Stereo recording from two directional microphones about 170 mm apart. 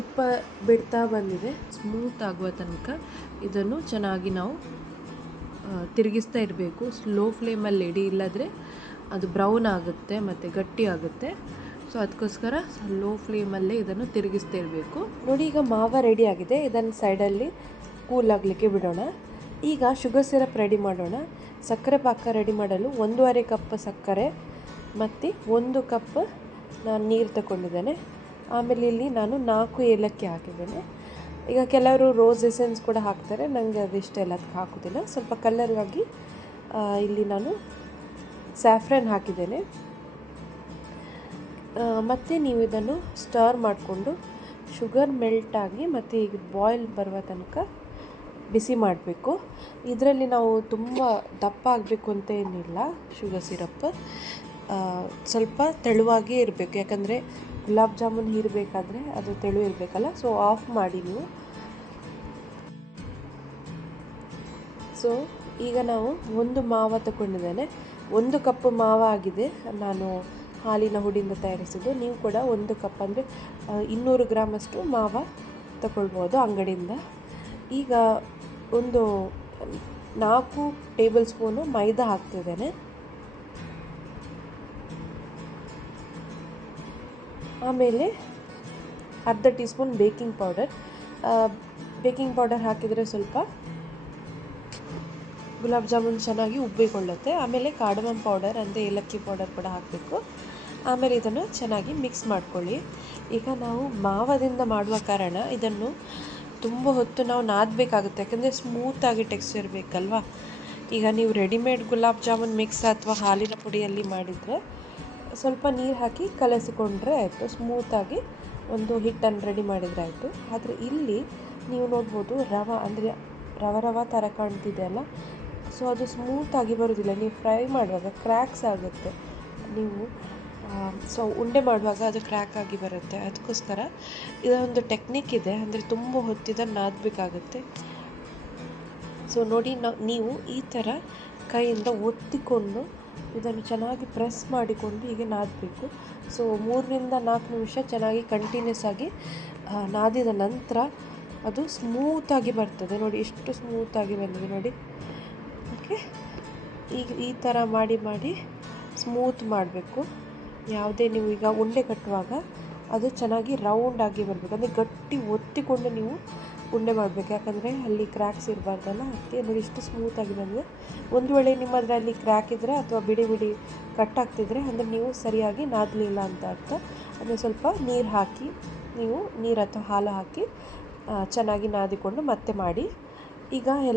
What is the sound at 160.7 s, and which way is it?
A woman's voice, 20° left (ahead or behind).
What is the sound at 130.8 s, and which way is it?
A woman's voice, 20° left (ahead or behind).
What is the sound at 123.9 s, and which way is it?
A woman's voice, 15° left (ahead or behind).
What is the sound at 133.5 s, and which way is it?
A woman's voice, 20° left (ahead or behind).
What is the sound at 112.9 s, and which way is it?
A woman's voice, 30° left (ahead or behind).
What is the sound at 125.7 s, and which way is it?
A woman's voice, 15° left (ahead or behind).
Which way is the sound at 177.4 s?
20° left (ahead or behind).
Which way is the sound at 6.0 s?
5° right (ahead or behind).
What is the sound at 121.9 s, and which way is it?
A woman's voice, 15° left (ahead or behind).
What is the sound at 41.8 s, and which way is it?
A woman's voice, 20° left (ahead or behind).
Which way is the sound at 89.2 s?
20° left (ahead or behind).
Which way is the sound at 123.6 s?
25° left (ahead or behind).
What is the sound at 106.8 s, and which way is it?
A woman's voice, 15° left (ahead or behind).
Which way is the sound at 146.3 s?
15° left (ahead or behind).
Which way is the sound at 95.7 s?
15° left (ahead or behind).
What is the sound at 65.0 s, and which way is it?
A woman's voice, 25° left (ahead or behind).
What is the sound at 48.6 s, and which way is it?
A woman's voice, 20° left (ahead or behind).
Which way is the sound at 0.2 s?
20° left (ahead or behind).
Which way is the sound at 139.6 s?
15° left (ahead or behind).